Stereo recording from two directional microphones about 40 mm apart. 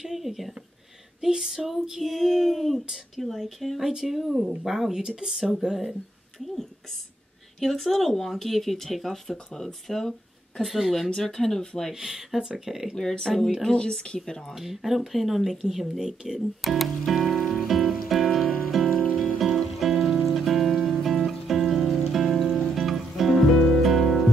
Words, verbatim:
shade again. He's so cute. Yay. Do you like him? I do. Wow, you did this so good. Thanks. He looks a little wonky if you take off the clothes though, because the limbs are kind of like that's okay. Weird, so I, we I could just keep it on. I don't plan on making him naked.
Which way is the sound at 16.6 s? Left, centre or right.
Centre.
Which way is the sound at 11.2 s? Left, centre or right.
Centre.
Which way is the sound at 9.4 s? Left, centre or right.
Centre.